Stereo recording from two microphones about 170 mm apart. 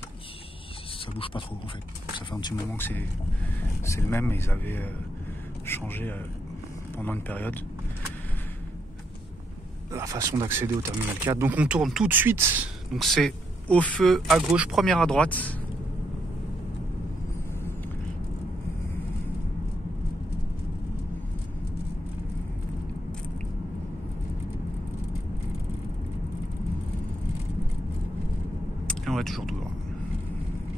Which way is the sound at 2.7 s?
10° left (ahead or behind).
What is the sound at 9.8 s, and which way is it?
Speech, 15° right (ahead or behind).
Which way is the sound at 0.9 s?
30° left (ahead or behind).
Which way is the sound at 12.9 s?
Centre (ahead or behind).